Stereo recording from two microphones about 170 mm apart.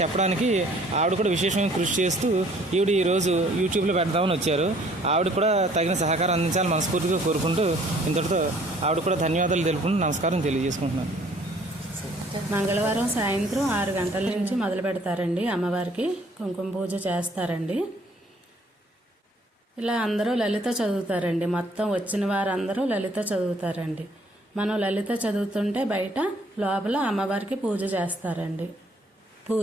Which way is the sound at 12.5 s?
15° right (ahead or behind).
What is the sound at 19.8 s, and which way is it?
A woman's voice, 5° right (ahead or behind).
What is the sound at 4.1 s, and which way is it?
Speech, 35° right (ahead or behind).